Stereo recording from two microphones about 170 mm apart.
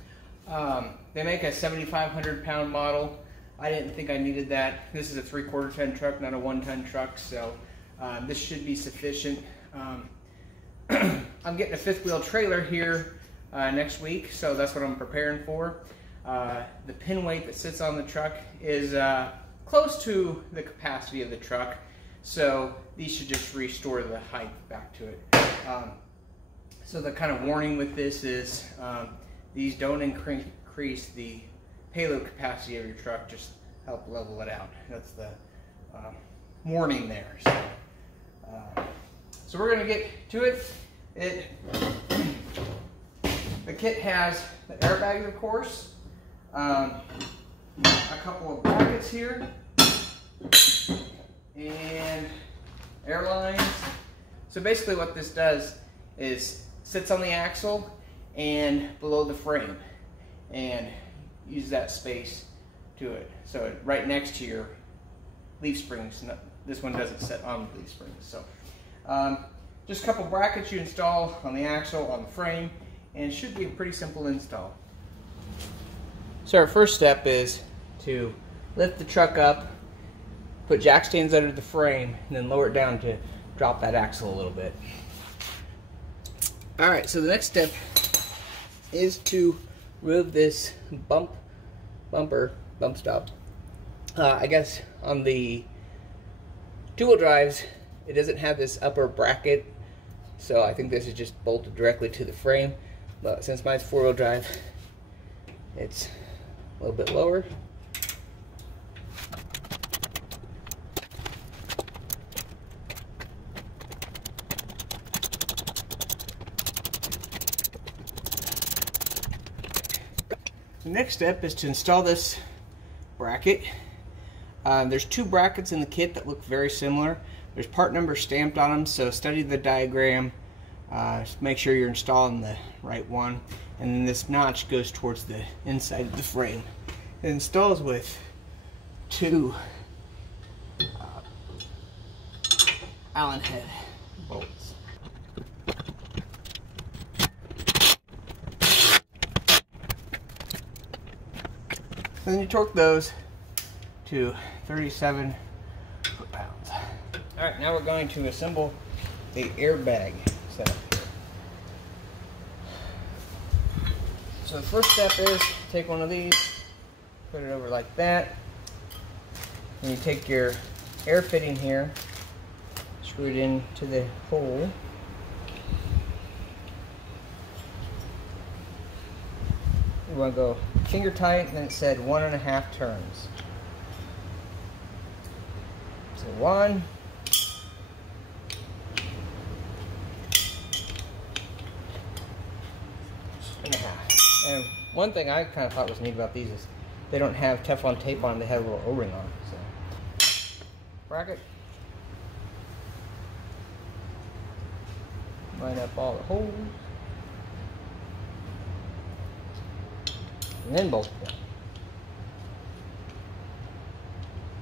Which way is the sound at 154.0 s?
15° right (ahead or behind).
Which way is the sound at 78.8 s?
35° right (ahead or behind).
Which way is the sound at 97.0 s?
55° right (ahead or behind).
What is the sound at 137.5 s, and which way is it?
Speech, 35° right (ahead or behind).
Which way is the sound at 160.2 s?
5° right (ahead or behind).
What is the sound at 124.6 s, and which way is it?
Speech, 45° right (ahead or behind).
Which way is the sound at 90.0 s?
50° right (ahead or behind).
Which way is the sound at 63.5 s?
10° left (ahead or behind).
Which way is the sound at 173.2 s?
30° left (ahead or behind).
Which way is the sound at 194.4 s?
30° left (ahead or behind).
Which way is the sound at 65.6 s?
10° left (ahead or behind).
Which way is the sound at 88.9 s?
70° right (ahead or behind).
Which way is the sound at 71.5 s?
5° left (ahead or behind).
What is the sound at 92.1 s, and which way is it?
Speech, 50° right (ahead or behind).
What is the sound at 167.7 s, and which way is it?
Speech, 25° left (ahead or behind).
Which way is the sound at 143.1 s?
20° right (ahead or behind).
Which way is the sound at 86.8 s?
70° right (ahead or behind).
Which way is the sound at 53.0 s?
10° left (ahead or behind).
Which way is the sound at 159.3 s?
45° left (ahead or behind).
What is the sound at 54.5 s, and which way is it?
A man's voice, 10° left (ahead or behind).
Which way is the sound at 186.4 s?
25° left (ahead or behind).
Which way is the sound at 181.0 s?
25° left (ahead or behind).